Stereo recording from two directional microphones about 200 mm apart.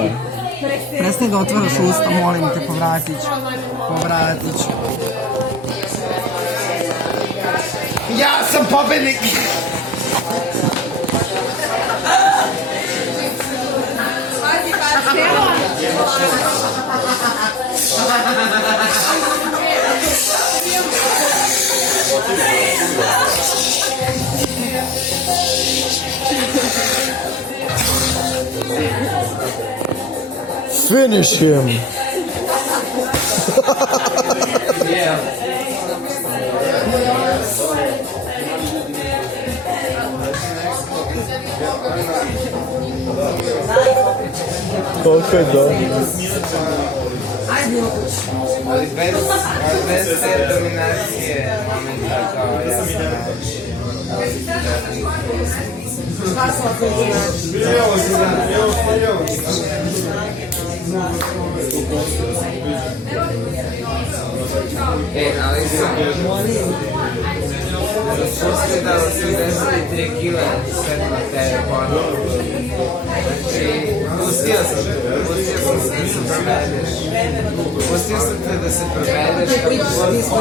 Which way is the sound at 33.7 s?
20° left (ahead or behind).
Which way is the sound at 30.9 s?
20° left (ahead or behind).